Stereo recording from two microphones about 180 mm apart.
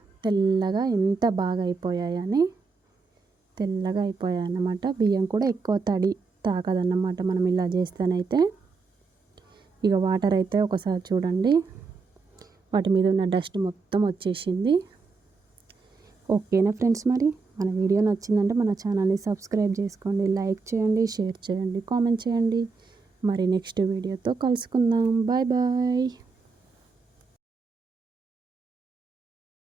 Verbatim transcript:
తెల్లగా ఎంత బాగా అయిపోయాయని తెల్లగా అయిపోయాయి అన్నమాట. బియ్యం కూడా ఎక్కువ తడి తాకదన్నమాట మనం ఇలా చేస్తేనైతే. ఇక వాటర్ అయితే ఒకసారి చూడండి, వాటి మీద ఉన్న డస్ట్ మొత్తం వచ్చేసింది. ఓకేనా ఫ్రెండ్స్, మరి మన వీడియో నచ్చిందంటే మన ఛానల్ని సబ్స్క్రైబ్ చేసుకోండి, లైక్ చేయండి, షేర్ చేయండి, కామెంట్ చేయండి. మరి నెక్స్ట్ వీడియోతో కలుసుకుందాం. Bye bye.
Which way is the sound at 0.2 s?
25° right (ahead or behind).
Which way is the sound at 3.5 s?
20° right (ahead or behind).